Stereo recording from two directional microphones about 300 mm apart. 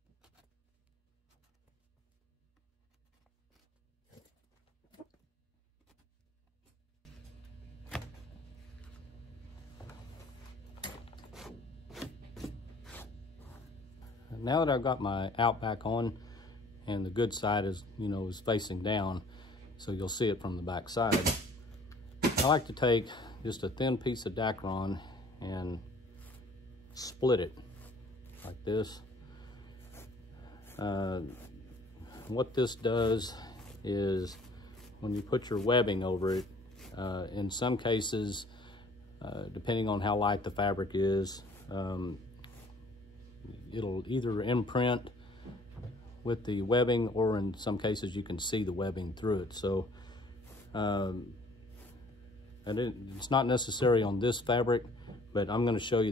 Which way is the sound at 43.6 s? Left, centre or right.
Centre.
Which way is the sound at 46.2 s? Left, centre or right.
Centre.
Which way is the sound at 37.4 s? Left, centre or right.
Centre.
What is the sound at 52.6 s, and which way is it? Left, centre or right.
Speech, centre.